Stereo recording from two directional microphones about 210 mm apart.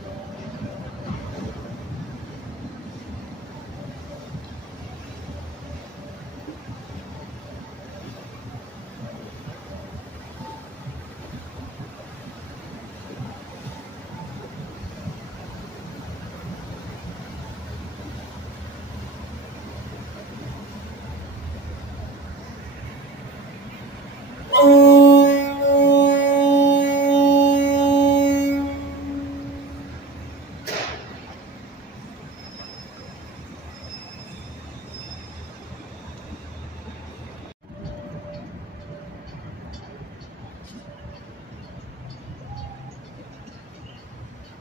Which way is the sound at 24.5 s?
55° left (ahead or behind).